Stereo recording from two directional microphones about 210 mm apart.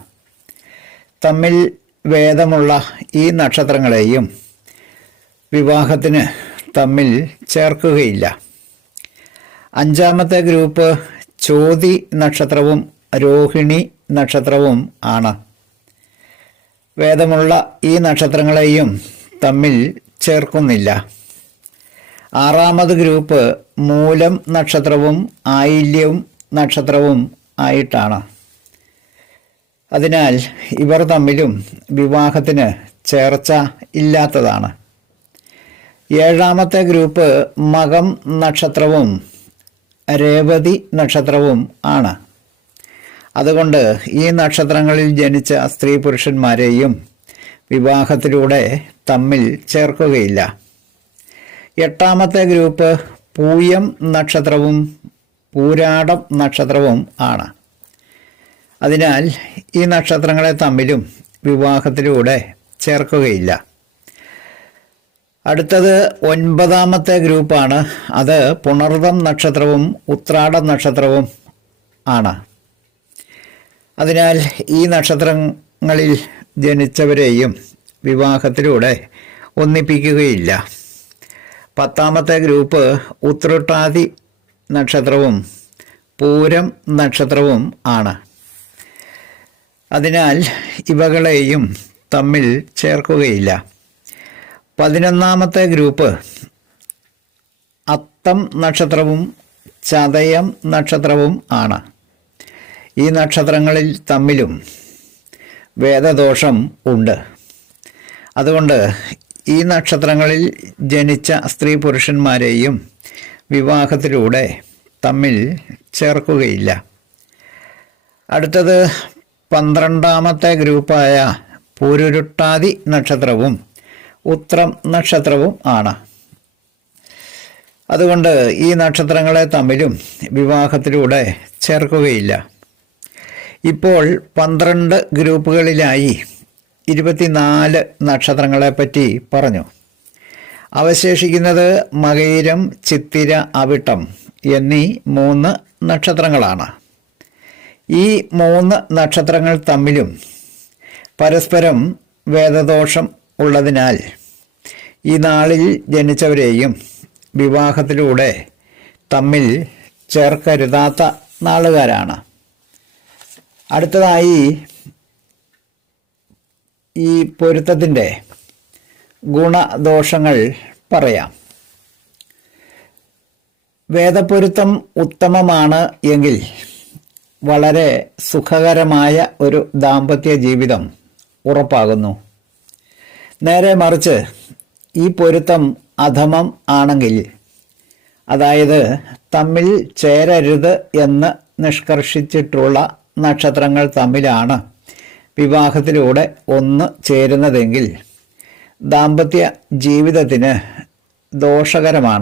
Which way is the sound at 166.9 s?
25° right (ahead or behind).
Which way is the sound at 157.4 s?
40° right (ahead or behind).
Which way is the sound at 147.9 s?
40° right (ahead or behind).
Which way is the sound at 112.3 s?
40° right (ahead or behind).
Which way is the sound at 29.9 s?
30° right (ahead or behind).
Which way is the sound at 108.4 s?
40° right (ahead or behind).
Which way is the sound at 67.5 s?
40° right (ahead or behind).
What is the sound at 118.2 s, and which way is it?
A man's voice, 40° right (ahead or behind).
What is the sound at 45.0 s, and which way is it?
Speech, 35° right (ahead or behind).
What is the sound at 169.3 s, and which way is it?
Speech, 30° right (ahead or behind).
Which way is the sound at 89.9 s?
45° right (ahead or behind).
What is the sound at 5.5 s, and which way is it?
Speech, 35° right (ahead or behind).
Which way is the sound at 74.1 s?
40° right (ahead or behind).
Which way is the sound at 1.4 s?
30° right (ahead or behind).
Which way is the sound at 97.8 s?
40° right (ahead or behind).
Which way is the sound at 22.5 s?
35° right (ahead or behind).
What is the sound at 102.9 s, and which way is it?
Speech, 40° right (ahead or behind).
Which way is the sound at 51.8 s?
40° right (ahead or behind).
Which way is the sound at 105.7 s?
40° right (ahead or behind).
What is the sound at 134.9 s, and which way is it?
Speech, 40° right (ahead or behind).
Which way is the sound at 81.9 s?
50° right (ahead or behind).